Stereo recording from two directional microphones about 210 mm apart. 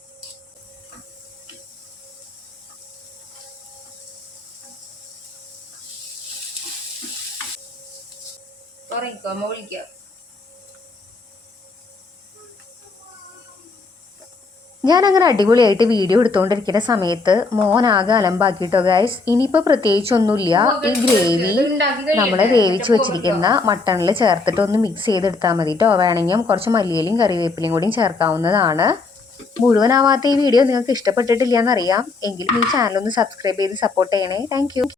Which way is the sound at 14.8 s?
20° right (ahead or behind).